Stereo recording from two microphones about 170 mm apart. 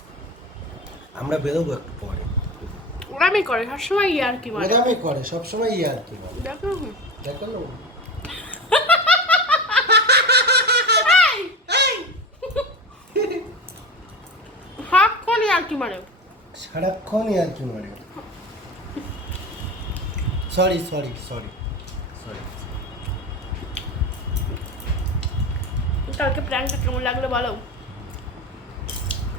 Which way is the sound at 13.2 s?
70° right (ahead or behind).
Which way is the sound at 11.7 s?
80° right.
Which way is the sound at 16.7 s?
70° right (ahead or behind).